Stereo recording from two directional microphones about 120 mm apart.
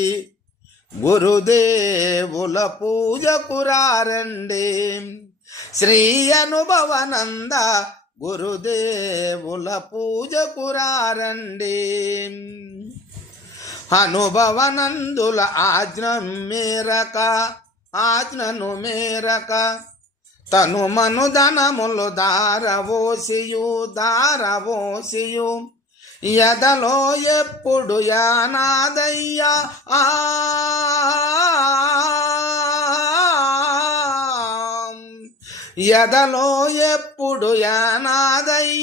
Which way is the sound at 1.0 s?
25° left (ahead or behind).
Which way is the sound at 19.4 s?
25° left (ahead or behind).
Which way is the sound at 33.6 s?
25° left (ahead or behind).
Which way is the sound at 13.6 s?
30° left (ahead or behind).